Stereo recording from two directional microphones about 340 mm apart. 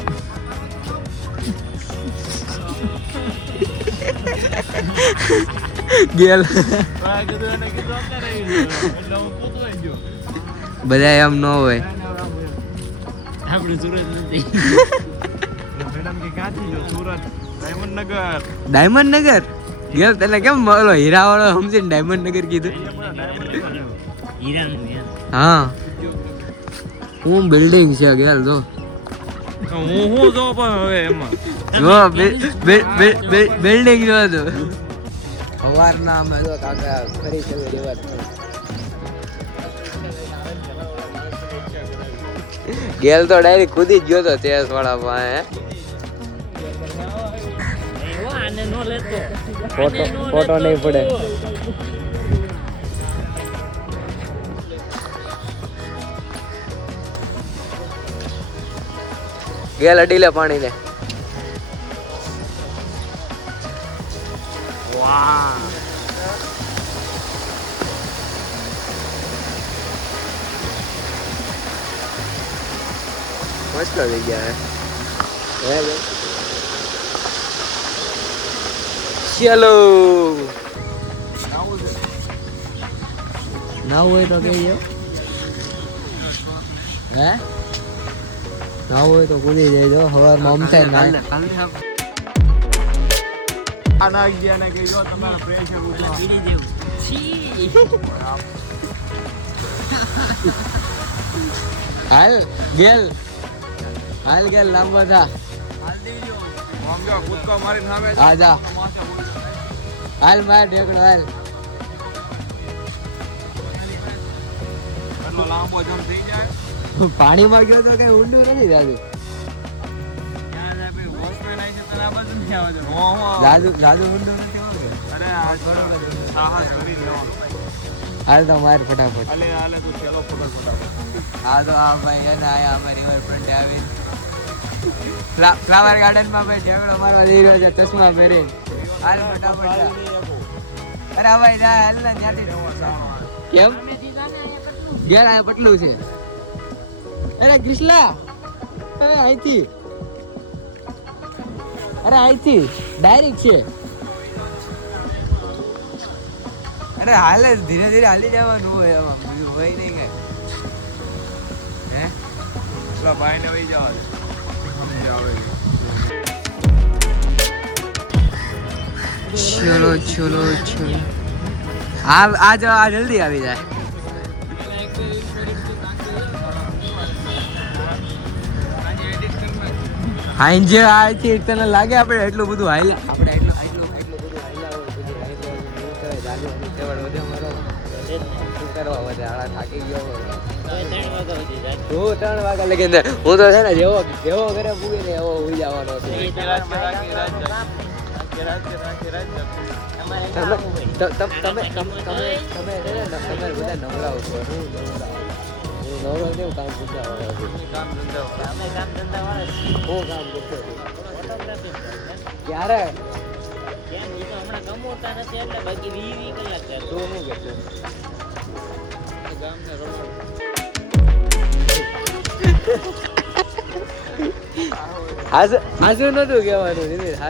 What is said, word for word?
બધા એમ ન હોય. આપણે સુરત નથી. મેડમ કે ક્યાંથી જો? સુરત ડાયમંડ નગર. ડાયમંડ નગર ગેલ તને કેમ ઓલો હીરા વાળો સમજીને ડાયમંડ નગર કીધું? હીરા હા હું બિલ્ડિંગ છે ગેલ જો હું હું જો પણ હવે એમાં જો બિલ્ડિંગ જો તો સવારના અમે જો કાકા ફરી છે રેવા ગેલ તો ડાયરેક્ટ કૂદી જ ગયો તો તેસ વાળા પાસે. ફોટો ફોટો નહીં પડે. ગેલ અડી લે પાણી ને. વાહ મસ્ત થઈ ગયા હે. ચલો ના હોય તો કહીએ હે ના હોય તો કૂદી જઈજો સવારમાં અમથાય ના આના ગયા ને કહીજો તમારા પ્રેશર ઉતરા પીડી દેવું છી હાલ ગેલ હાલ ગેલ લાંબા થા હાલ દેજો આમ જો કૂદકો મારી સામે આ જા હાલ માર ઢેકડો હાલ એટલો લાંબો જમ થઈ જાય. પાણી માં ગયો તો કઈ ઊંડું નથી દાદુ. દાદુ દાદુ ઊંડું નથી આવતું. અરે આજ બરોબર સાહસ કરી લેવાનું. હાલ તો માર ફટાફટ હાલે હાલે તું ચલો ફટાફટ. હા તો આ ભાઈ એને આયા અમે રિવર ફ્રન્ટ આવી ફ્લાવર ગાર્ડન માં ભાઈ ઝઘડો મારવા જઈ રહ્યો છે ચશ્મા પહેરી. હાલ ફટાફટ. અરે ભાઈ જા હાલ ને ત્યાંથી કેમ ઘેર આ પટલું છે. અરે ગ્રીસલા અરે અહીંથી અરે અહીંથી ડાયરેક્ટ છે. અરે હાલે ધીરે ધીરે હાલી જવાનું હોય એમાં બીજું હોય નહીં કઈ. હે પેલા ભાઈ ને વહી જવા ચલો ચલો ચલો આ આજ આ જલ્દી આવી જાય. હાઈ જે આ છે તને લાગે આપણે એટલું બધું હાઈલા આપણે એટલું એટલું એટલું બધું હાઈલા હોય બધું હાઈલા હોય જાજુ નીચેવાળ વધે મારો શું કરવા વધે આળા થાકી ગયો હોય. હું ત્રણ વાગ્યા લગીને હું તો છે ને જેવો જેવો ઘરે પૂગી ને એવો હોઈ જવાનો છે. તમે તમે તમે તમે તમે બધા નવરાવ છો. હું નવરો કેવું કામ ધંધા વાળા કામ ધંધા અમે કામ ધંધા વાળા હું કામ કરતો ક્યારે કેમ ઈ તો હમણાં કમોતા નથી એટલે બાકી વીસ વીસ કલાક થાય તો હું કરતો ગામને રોડ હાજ હાજુ નતું કહેવાનું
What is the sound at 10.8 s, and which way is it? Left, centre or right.
Speech, centre.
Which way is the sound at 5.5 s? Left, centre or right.
Centre.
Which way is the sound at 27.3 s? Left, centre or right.
Centre.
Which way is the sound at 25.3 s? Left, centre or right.
Centre.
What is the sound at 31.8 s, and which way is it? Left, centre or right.
Speech, centre.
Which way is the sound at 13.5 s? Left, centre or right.
Right.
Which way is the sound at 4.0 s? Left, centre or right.
Centre.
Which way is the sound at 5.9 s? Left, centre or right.
Centre.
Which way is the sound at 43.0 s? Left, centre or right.
Centre.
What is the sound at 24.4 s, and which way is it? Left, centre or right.
Speech, right.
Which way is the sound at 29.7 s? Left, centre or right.
Centre.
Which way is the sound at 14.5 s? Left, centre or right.
Centre.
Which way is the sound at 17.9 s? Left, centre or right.
Centre.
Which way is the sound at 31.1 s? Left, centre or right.
Right.